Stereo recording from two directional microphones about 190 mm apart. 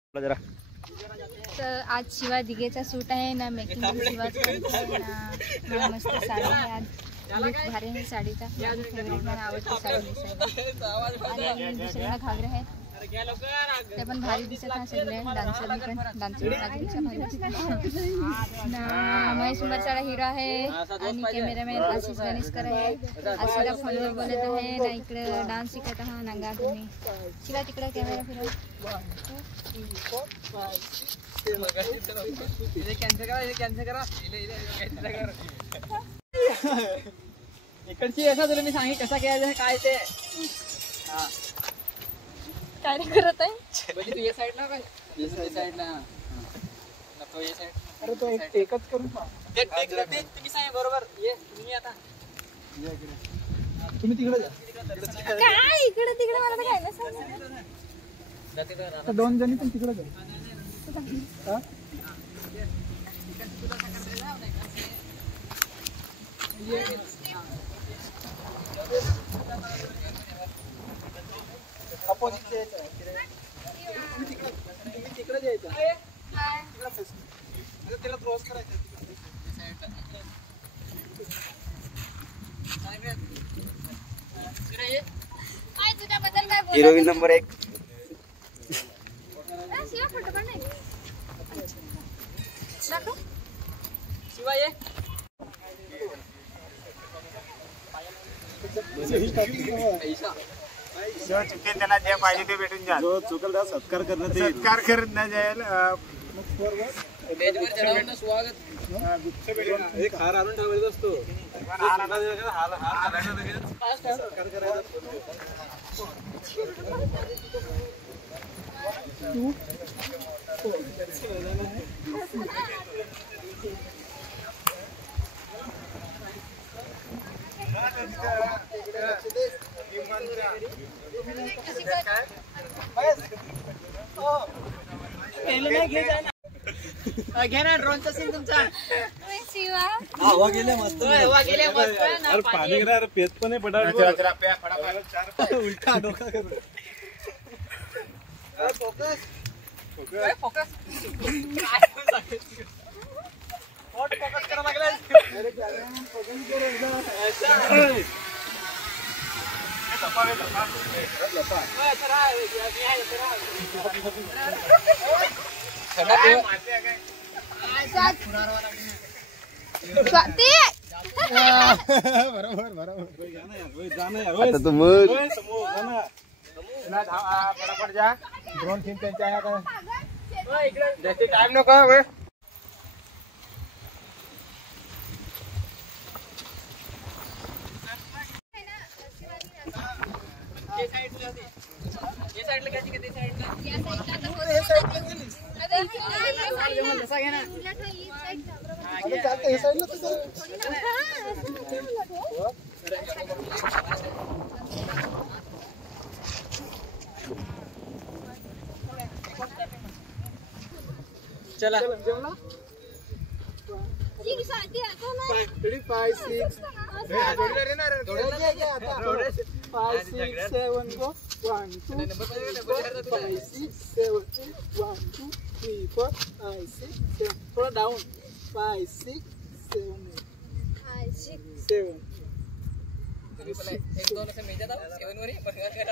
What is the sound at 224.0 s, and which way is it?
Speech, 25° right (ahead or behind).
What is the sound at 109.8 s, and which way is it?
Speech, 60° right (ahead or behind).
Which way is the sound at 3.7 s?
40° right (ahead or behind).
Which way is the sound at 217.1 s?
15° left (ahead or behind).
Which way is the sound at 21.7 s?
20° right (ahead or behind).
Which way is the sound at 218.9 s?
5° left (ahead or behind).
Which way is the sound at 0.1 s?
5° left (ahead or behind).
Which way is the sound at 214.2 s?
5° right (ahead or behind).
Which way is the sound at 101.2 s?
20° left (ahead or behind).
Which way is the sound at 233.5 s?
10° left (ahead or behind).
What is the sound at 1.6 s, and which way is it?
Speech, 5° left (ahead or behind).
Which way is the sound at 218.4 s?
25° right (ahead or behind).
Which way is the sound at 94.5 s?
15° right (ahead or behind).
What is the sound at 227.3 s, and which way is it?
Speech, 20° right (ahead or behind).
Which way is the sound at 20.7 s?
25° right (ahead or behind).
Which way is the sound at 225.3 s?
Centre (ahead or behind).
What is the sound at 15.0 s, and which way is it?
Speech, 30° right (ahead or behind).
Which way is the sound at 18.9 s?
60° right (ahead or behind).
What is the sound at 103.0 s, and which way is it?
Speech, 15° right (ahead or behind).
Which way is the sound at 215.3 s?
40° right (ahead or behind).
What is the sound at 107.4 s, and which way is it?
Speech, 50° left (ahead or behind).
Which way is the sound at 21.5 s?
Centre (ahead or behind).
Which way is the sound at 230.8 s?
30° left (ahead or behind).